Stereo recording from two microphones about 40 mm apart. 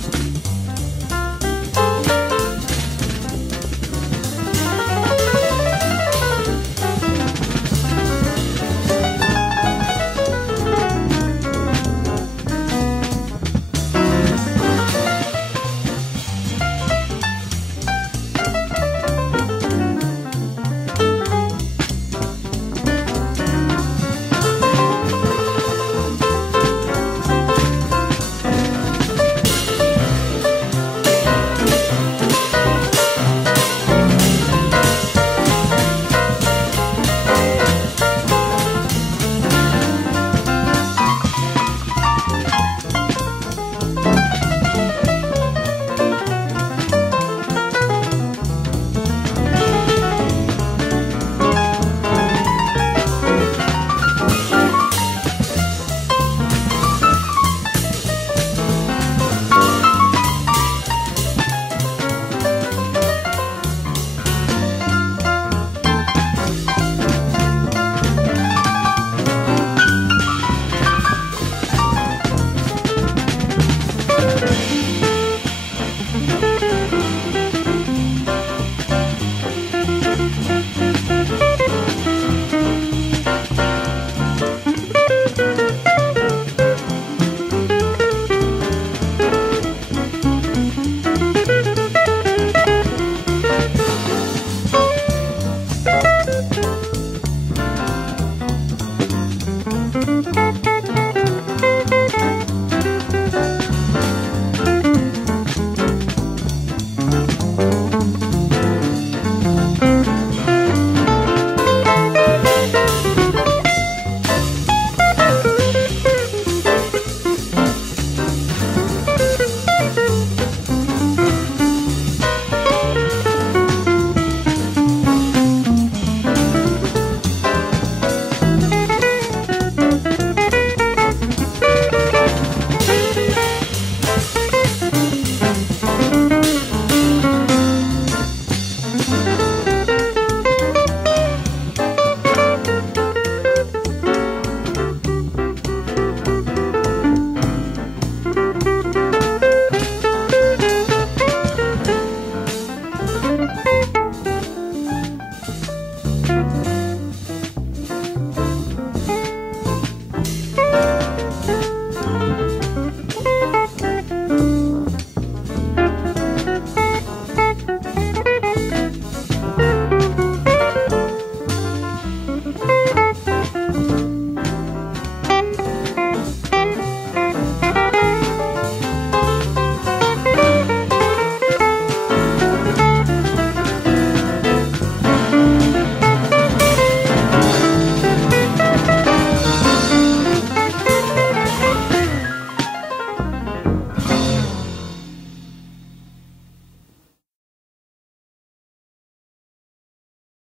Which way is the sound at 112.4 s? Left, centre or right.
Centre.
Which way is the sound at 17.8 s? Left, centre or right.
Centre.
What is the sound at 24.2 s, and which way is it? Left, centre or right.
Music, left.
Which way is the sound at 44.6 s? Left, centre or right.
Left.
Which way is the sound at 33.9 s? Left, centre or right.
Left.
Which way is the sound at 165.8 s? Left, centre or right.
Centre.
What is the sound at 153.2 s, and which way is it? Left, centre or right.
Music, left.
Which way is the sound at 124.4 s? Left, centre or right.
Centre.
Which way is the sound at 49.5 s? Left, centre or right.
Left.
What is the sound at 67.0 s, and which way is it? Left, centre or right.
Music, left.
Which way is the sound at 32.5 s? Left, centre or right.
Left.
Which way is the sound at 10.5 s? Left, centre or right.
Centre.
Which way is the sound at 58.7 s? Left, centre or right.
Centre.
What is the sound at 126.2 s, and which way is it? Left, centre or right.
Music, left.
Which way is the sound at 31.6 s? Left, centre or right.
Centre.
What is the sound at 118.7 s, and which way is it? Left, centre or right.
Music, left.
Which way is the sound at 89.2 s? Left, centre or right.
Centre.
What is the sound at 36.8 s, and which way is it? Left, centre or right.
Music, centre.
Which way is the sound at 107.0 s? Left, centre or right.
Centre.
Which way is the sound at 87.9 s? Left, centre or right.
Left.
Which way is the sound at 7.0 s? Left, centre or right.
Left.